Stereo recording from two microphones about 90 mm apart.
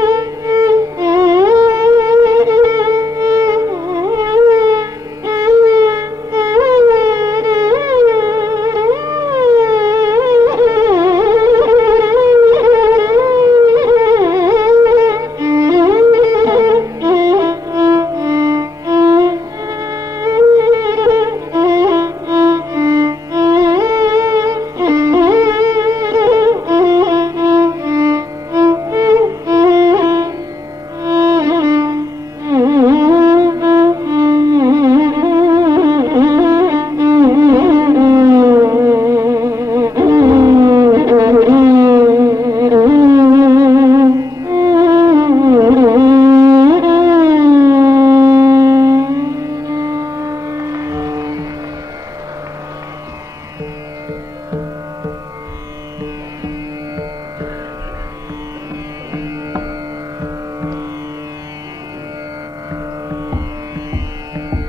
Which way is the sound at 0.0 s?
40° right (ahead or behind).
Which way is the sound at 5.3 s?
40° right (ahead or behind).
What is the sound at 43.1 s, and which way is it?
Music, 40° right (ahead or behind).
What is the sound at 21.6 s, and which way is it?
Music, 35° right (ahead or behind).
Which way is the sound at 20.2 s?
40° right (ahead or behind).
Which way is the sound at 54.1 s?
40° right (ahead or behind).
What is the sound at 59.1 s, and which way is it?
Music, 35° right (ahead or behind).